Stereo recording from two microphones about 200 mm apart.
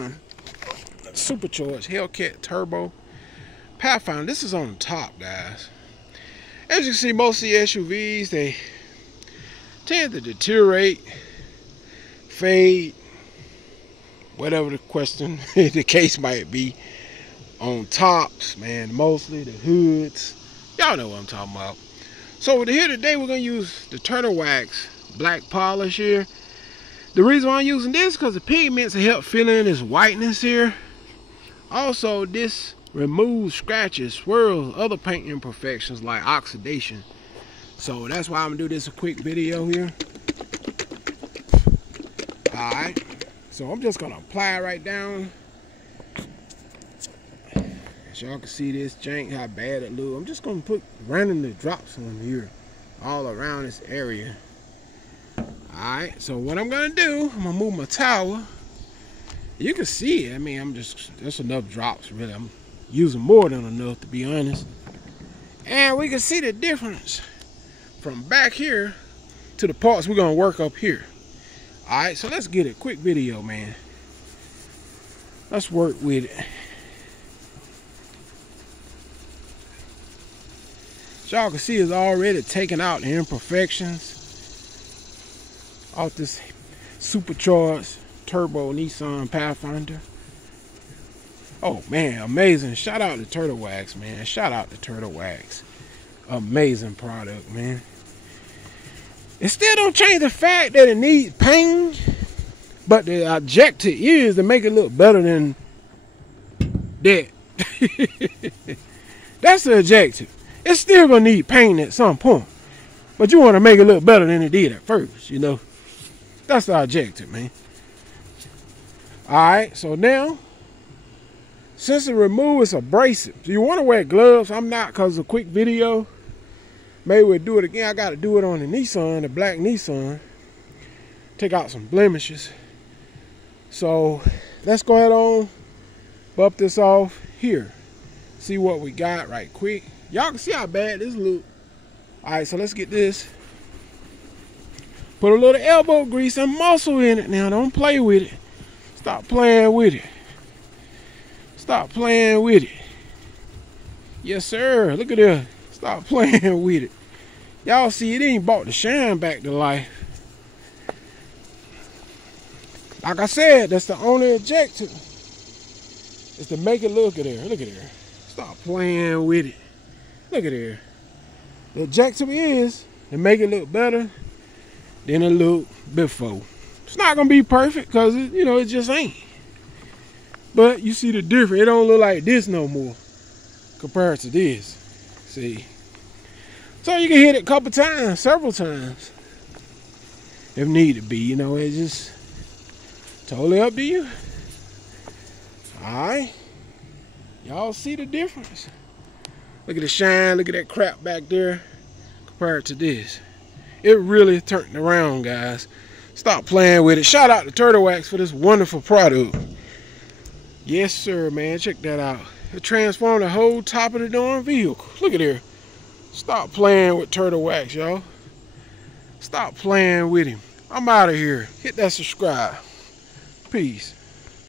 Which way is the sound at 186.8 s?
Centre (ahead or behind).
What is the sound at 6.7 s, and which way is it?
Speech, 5° right (ahead or behind).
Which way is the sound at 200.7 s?
30° left (ahead or behind).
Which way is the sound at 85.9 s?
10° left (ahead or behind).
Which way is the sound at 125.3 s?
Centre (ahead or behind).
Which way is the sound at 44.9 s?
5° left (ahead or behind).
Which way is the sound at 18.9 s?
15° left (ahead or behind).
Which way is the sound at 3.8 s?
Centre (ahead or behind).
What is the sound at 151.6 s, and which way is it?
Speech, 5° left (ahead or behind).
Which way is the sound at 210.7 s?
Centre (ahead or behind).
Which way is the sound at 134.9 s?
25° left (ahead or behind).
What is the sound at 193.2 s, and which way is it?
Speech, 5° left (ahead or behind).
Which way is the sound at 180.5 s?
5° left (ahead or behind).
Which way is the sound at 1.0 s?
Centre (ahead or behind).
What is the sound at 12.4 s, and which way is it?
Speech, 10° right (ahead or behind).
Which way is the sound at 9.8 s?
5° right (ahead or behind).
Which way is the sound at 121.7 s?
20° left (ahead or behind).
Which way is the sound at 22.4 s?
Centre (ahead or behind).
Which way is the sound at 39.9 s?
55° left (ahead or behind).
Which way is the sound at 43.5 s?
10° left (ahead or behind).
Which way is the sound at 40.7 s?
50° left (ahead or behind).